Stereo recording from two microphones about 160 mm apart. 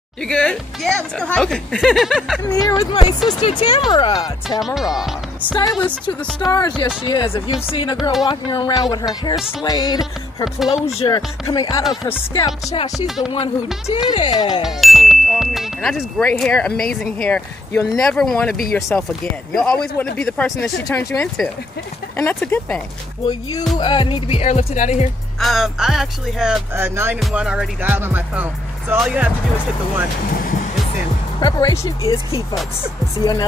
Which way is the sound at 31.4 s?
25° left (ahead or behind).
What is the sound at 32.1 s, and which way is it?
Speech, 35° left (ahead or behind).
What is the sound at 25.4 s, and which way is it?
Music, centre (ahead or behind).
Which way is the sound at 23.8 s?
30° left (ahead or behind).